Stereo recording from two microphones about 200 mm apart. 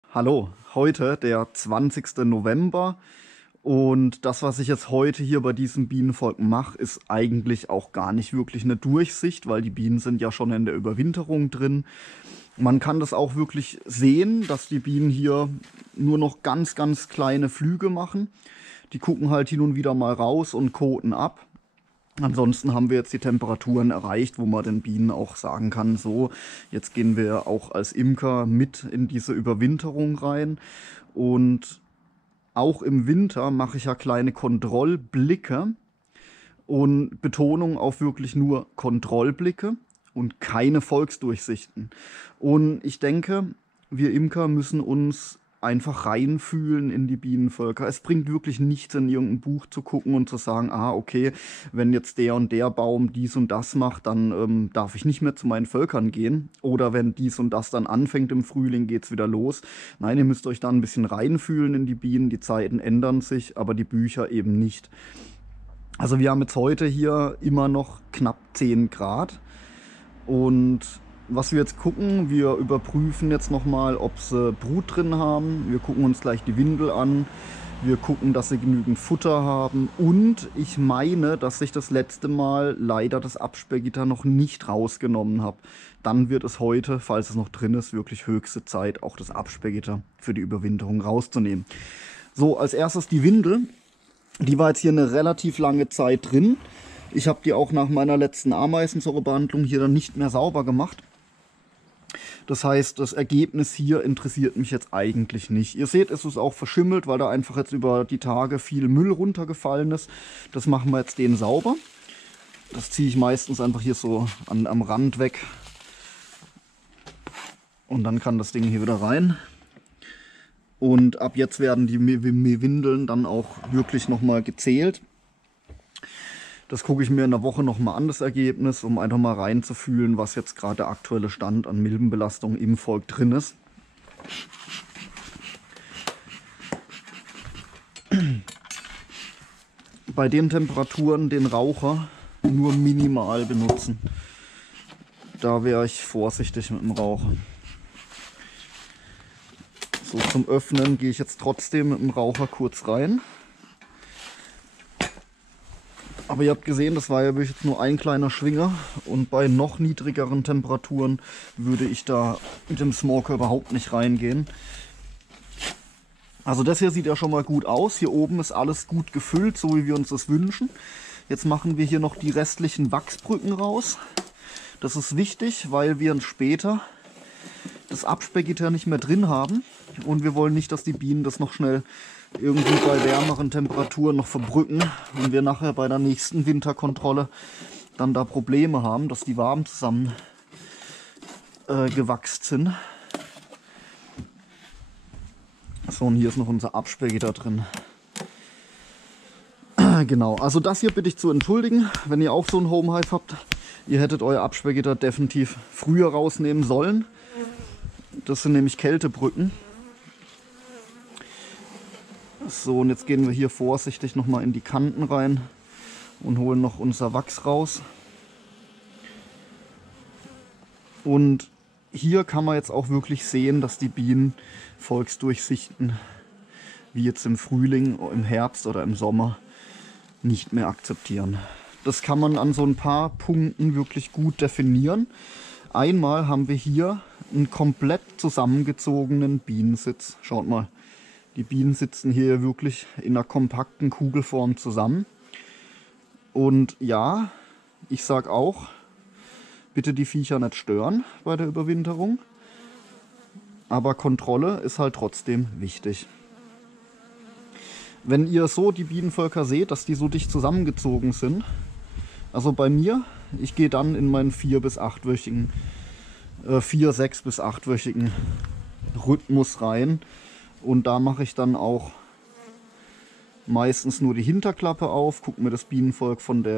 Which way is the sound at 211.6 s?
Centre (ahead or behind).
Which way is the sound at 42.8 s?
10° right (ahead or behind).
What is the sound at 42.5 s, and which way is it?
Speech, 10° left (ahead or behind).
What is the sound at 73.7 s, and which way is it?
Speech, 10° right (ahead or behind).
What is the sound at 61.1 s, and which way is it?
Speech, 10° right (ahead or behind).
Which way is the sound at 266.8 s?
5° right (ahead or behind).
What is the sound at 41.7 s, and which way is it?
Speech, 10° right (ahead or behind).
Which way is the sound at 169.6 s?
Centre (ahead or behind).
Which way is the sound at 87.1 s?
5° right (ahead or behind).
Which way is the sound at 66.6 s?
5° right (ahead or behind).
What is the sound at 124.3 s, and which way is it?
Speech, 55° right (ahead or behind).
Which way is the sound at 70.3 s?
15° right (ahead or behind).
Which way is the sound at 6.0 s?
10° left (ahead or behind).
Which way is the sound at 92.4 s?
10° right (ahead or behind).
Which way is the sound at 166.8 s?
Centre (ahead or behind).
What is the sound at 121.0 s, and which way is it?
Speech, 80° right.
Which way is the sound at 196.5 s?
5° right (ahead or behind).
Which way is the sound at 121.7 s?
Centre (ahead or behind).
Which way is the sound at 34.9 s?
5° right (ahead or behind).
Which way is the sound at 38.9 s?
5° left (ahead or behind).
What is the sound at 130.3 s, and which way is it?
Speech, 5° right (ahead or behind).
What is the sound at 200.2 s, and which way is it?
Speech, 5° right (ahead or behind).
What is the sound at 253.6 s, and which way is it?
Speech, 5° right (ahead or behind).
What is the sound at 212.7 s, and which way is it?
Speech, centre (ahead or behind).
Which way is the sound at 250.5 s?
10° left (ahead or behind).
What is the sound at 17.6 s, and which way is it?
Speech, 10° left (ahead or behind).